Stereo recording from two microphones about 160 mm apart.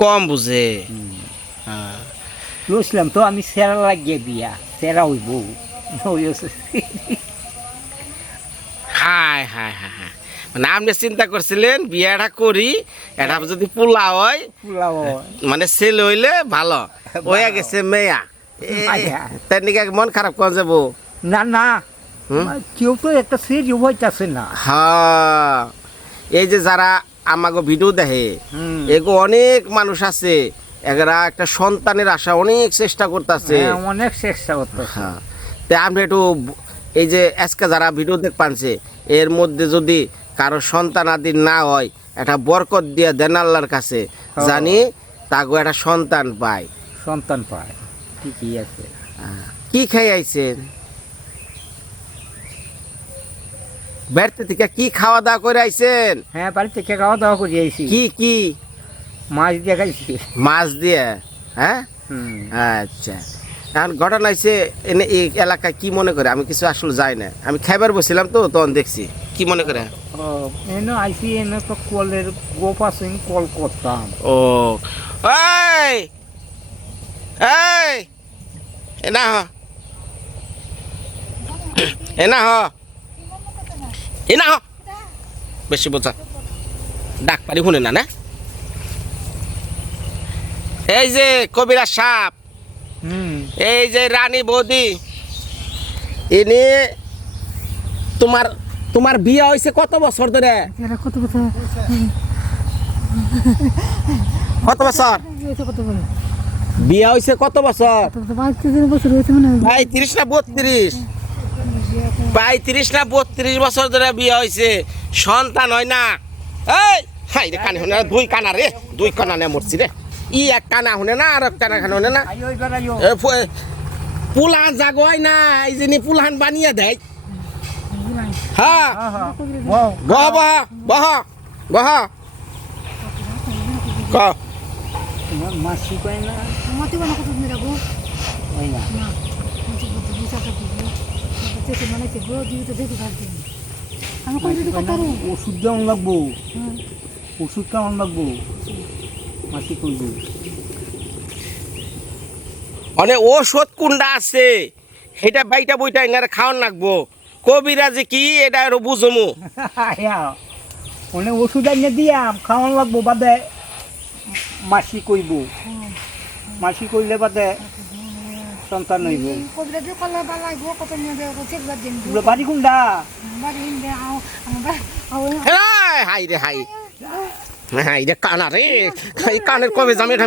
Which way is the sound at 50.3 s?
20° left (ahead or behind).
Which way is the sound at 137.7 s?
20° right (ahead or behind).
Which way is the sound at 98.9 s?
65° left (ahead or behind).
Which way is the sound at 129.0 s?
15° right (ahead or behind).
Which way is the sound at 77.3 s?
5° right (ahead or behind).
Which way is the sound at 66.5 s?
25° left (ahead or behind).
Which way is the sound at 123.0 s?
25° left (ahead or behind).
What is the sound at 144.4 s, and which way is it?
Speech, 15° right (ahead or behind).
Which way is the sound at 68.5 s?
5° left (ahead or behind).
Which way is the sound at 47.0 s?
5° right (ahead or behind).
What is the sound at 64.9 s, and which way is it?
Speech, 20° left (ahead or behind).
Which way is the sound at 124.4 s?
60° left (ahead or behind).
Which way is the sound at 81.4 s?
5° left (ahead or behind).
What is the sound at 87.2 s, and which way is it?
Speech, 10° right (ahead or behind).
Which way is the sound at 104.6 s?
20° left (ahead or behind).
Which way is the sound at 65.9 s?
10° left (ahead or behind).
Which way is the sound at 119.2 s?
15° left (ahead or behind).